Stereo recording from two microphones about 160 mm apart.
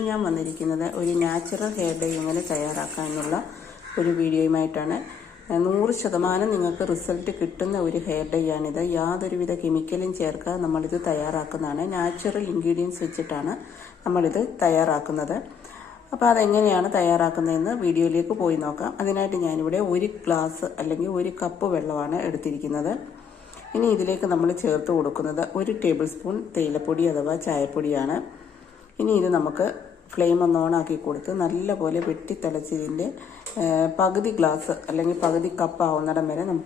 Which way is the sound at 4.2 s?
15° left (ahead or behind).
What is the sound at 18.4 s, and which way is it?
Speech, 15° left (ahead or behind).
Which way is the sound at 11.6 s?
15° left (ahead or behind).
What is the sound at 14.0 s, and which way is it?
Speech, 15° left (ahead or behind).